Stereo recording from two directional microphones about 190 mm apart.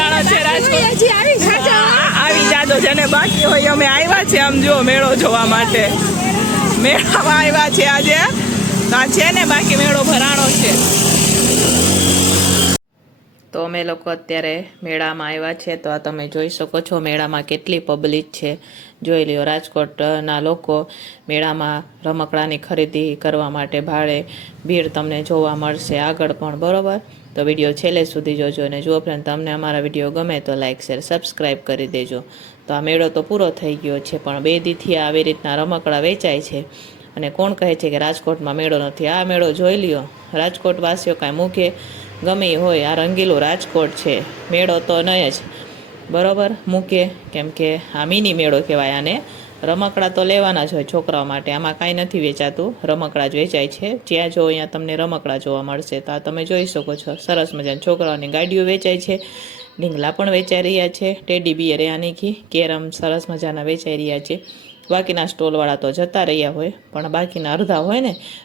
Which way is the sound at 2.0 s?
10° right (ahead or behind).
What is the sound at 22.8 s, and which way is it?
Speech, 40° right (ahead or behind).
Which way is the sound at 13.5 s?
5° right (ahead or behind).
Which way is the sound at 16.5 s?
35° right (ahead or behind).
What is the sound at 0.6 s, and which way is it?
Speech, 45° left (ahead or behind).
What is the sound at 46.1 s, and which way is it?
Speech, 35° right (ahead or behind).